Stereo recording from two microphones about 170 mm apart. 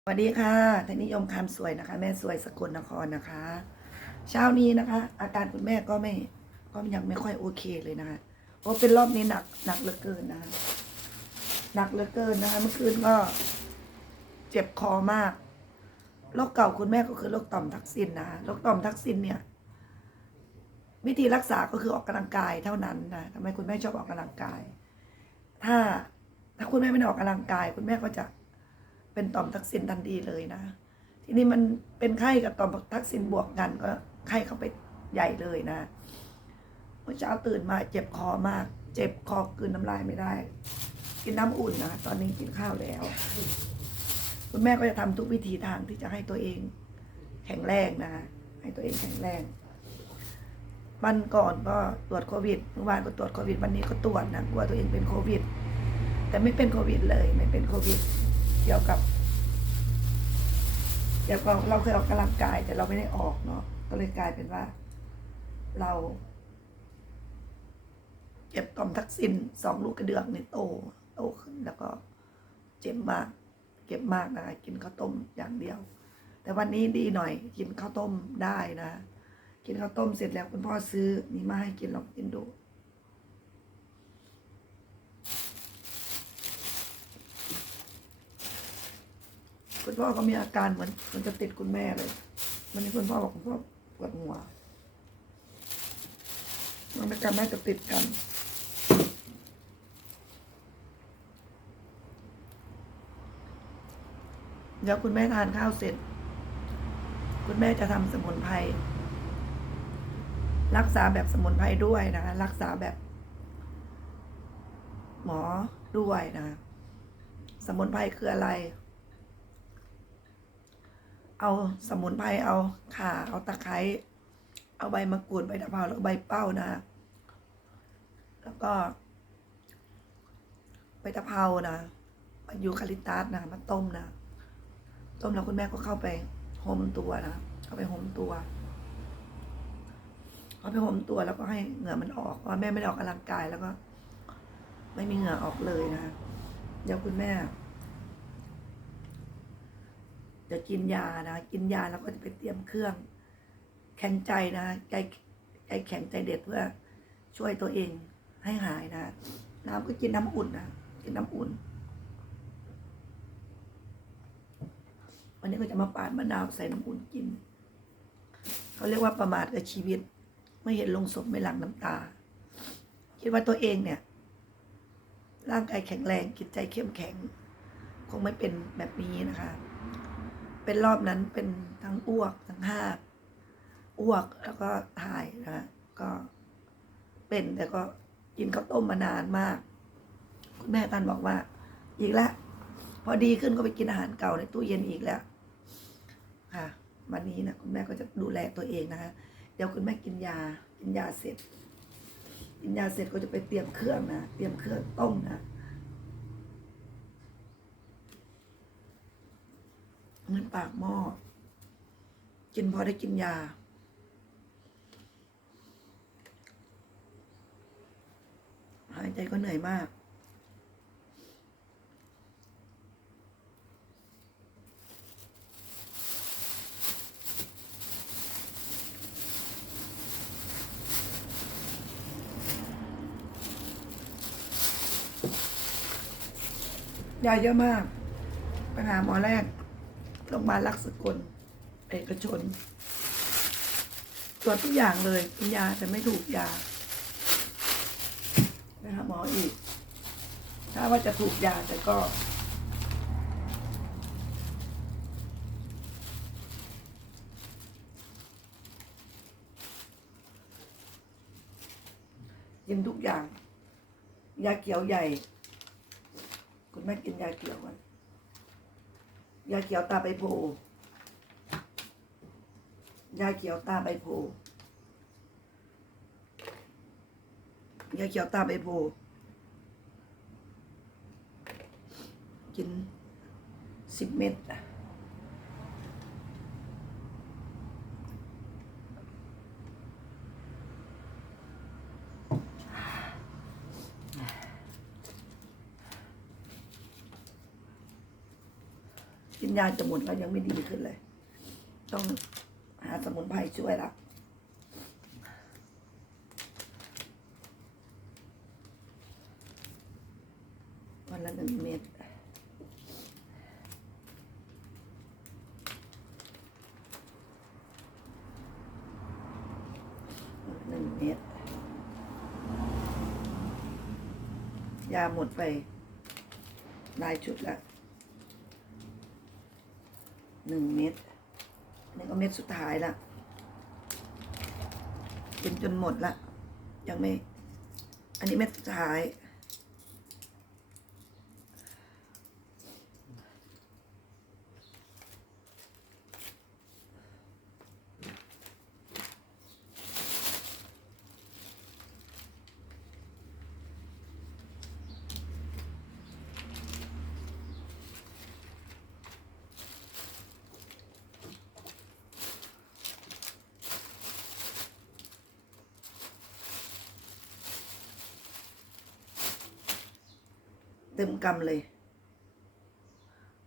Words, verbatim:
สวัสดีค่ะทนิยมคำสวยนะคะแม่สวยสกลนครนะคะเช้านี้นะคะอาการคุณแม่ก็ไม่ก็ยังไม่ค่อยโอเคเลยนะคะโอ้เป็นรอบนี้หนักหนักเหลือเกินนะคะหนักเหลือเกินนะคะเมื่อคืนก็เจ็บคอมากโรคเก่าคุณแม่ก็คือโรคต่อมทักษิณนะคะโรคต่อมทักษิณเนี่ยวิธีรักษาก็คือออกกำลังกายเท่านั้นนะทำไมคุณแม่ชอบออกกำลังกายถ้าถ้าคุณแม่ไม่ได้ออกกำลังกายคุณแม่ก็จะเป็นต่อมทักษิณทันทีเลยนะทีนี้มันเป็นไข้กับต่อมทักษิณบวกกันก็ไข้เข้าไปใหญ่เลยนะเมื่อเช้าตื่นมาเจ็บคอมากเจ็บคอกลืนน้ำลายไม่ได้กินน้ำอุ่นนะตอนนี้กินข้าวแล้วคุณแม่ก็จะทำทุกวิธีทางที่จะให้ตัวเองแข็งแรงนะให้ตัวเองแข็งแรงวันก่อนก็ตรวจโควิดเมื่อวานก็ตรวจโควิดวันนี้ก็ตรวจนะกลัวตัวเองเป็นโควิดแต่ไม่เป็นโควิดเลยไม่เป็นโควิดเกี่ยวกับเกี่ยวกับเราเคยออกกำลังกายแต่เราไม่ได้ออกเนาะก็เลยกลายเป็นว่าเราเจ็บต่อมทักษิณสองลูกกระเดือกในโตโตขึ้นแล้วก็เจ็บมากเจ็บมากนะกินข้าวต้มอย่างเดียวแต่วันนี้ดีหน่อยกินข้าวต้มได้นะกินข้าวต้มเสร็จแล้วคุณพ่อซื้อนี่มาให้กินลองกินดูคุณพ่อก็มีอาการเหมือนมันจะติดคุณแม่เลยวันนี้คุณพ่อบอกคุณพ่อปวดหัวมันเป็นการแม่จะติดกันเดี๋ยวคุณแม่ทานข้าวเสร็จคุณแม่จะทำสมุนไพรรักษาแบบสมุนไพรด้วยนะคะรักษาแบบหมอด้วยนะสมุนไพรคืออะไรเอาสมุนไพรเอาข่าเอาตะไคร้เอาใบมะกรูดใบตะเภาแล้วใบเป้านะแล้วก็ใบตะเภานะใบยูคาลิปตัสนะมาต้มนะต้มแล้วคุณแม่ก็เข้าไปห่มตัวนะเข้าไปห่มตัวเข้าไปห่มตัวแล้วก็ให้เหงื่อมันออกเพราะแม่ไม่ได้ออกกำลังกายแล้วก็ไม่มีเหงื่อออกเลยนะเดี๋ยวคุณแม่จะกินยานะกินยาแล้วก็จะไปเตรียมเครื่องแข็งใจนะใจใจแข็งใจเด็ดเพื่อช่วยตัวเองให้หายนะน้ำก็กินน้ำอุ่นนะกินน้ำอุ่นวันนี้ก็จะมาปาดมะนาวใส่น้ำอุ่นกินเขาเรียกว่าประมาทกับชีวิตไม่เห็นลงศพไม่หลั่งน้ำตาคิดว่าตัวเองเนี่ยร่างกายแข็งแรงจิตใจเข้มแข็งคงไม่เป็นแบบนี้นะคะเป็นรอบนั้นเป็นทั้งอ้วกทั้งห้าอ้วกแล้วก็ถ่ายนะก็ เป็นแต่ก็กินข้าวต้มมานานมากคุณแม่ท่านบอกว่าอีกแล้วพอดีขึ้นก็ไปกินอาหารเก่าในตู้เย็นอีกแล้วค่ะวันนี้นะคุณแม่ก็จะดูแลตัวเองนะคะเดี๋ยวคุณแม่กินยากินยาเสร็จกินยาเสร็จก็จะไปเตรียมเครื่องนะเตรียมเครื่องต้มนะเงินปากหม้อกินพอได้กินยาหายใจก็เหนื่อยมากยาเยอะมากไปหาหมอแรกโรงพยาบาลรักษากลเอกชนตรวจทุกอย่างเลยกินยาแต่ไม่ถูกยาไปหาหมออีกถ้าว่าจะถูกยาแต่ก็กินทุกอย่างยาเขียวใหญ่คุณแม่กินยาเขียวกันยาเขียวตาใบโพยาเขียวตาใบโพยาเขียวตาใบโพกินสิบเม็ดกินยาจะหมดแล้วยังไม่ดีขึ้นเลยต้องหาสมุนไพรช่วยละวันละหนึ่งเม็ดหนึ่งเม็ดยาหมดไปหลายชุดละหนึ่งเม็ดนี่ก็เม็ดสุดท้ายละกินจนหมดละยังไม่อันนี้เม็ดสุดท้ายเต็มกำเลย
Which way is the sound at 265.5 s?
35° left (ahead or behind).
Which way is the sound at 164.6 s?
45° left (ahead or behind).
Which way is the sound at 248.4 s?
50° left (ahead or behind).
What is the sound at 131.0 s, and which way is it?
A woman's voice, centre (ahead or behind).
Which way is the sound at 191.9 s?
15° left (ahead or behind).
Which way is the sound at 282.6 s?
Centre (ahead or behind).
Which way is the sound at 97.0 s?
5° left (ahead or behind).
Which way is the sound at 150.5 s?
10° left (ahead or behind).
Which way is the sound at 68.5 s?
5° left (ahead or behind).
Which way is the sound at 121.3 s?
5° left (ahead or behind).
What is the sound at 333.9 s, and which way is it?
Mechanisms, 10° left (ahead or behind).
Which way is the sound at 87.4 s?
35° left (ahead or behind).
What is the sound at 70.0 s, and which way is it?
Speech, 5° left (ahead or behind).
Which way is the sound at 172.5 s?
5° left (ahead or behind).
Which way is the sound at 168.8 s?
10° left (ahead or behind).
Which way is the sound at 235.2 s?
30° left (ahead or behind).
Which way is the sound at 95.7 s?
35° left (ahead or behind).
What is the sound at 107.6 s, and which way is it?
Speech, 5° left (ahead or behind).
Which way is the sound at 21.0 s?
Centre (ahead or behind).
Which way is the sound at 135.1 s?
5° left (ahead or behind).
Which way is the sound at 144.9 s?
5° left (ahead or behind).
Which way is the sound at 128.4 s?
5° left (ahead or behind).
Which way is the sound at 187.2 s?
5° left (ahead or behind).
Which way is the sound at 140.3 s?
10° left (ahead or behind).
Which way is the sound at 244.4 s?
5° left (ahead or behind).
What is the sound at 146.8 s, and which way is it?
Speech, 10° left (ahead or behind).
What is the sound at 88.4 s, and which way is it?
Mechanisms, 40° left (ahead or behind).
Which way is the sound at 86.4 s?
35° left (ahead or behind).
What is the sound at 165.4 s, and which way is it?
Speech, 15° left (ahead or behind).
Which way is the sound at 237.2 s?
10° left (ahead or behind).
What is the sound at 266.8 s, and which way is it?
Speech, 10° left (ahead or behind).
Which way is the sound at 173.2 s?
5° left (ahead or behind).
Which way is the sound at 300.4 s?
30° left (ahead or behind).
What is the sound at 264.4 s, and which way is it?
Speech, 10° left (ahead or behind).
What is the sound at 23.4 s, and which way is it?
Speech, 5° left (ahead or behind).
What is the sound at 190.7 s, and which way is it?
Speech, centre (ahead or behind).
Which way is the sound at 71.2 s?
5° left (ahead or behind).